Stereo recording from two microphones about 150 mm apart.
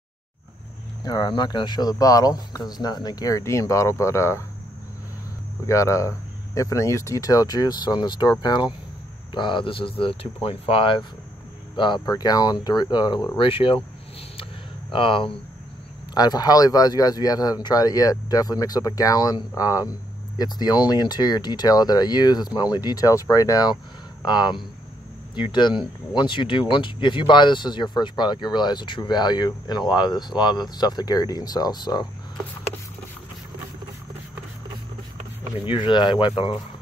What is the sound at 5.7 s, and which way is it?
Speech, 20° left (ahead or behind).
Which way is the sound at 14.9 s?
35° left (ahead or behind).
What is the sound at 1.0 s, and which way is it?
Speech, 25° left (ahead or behind).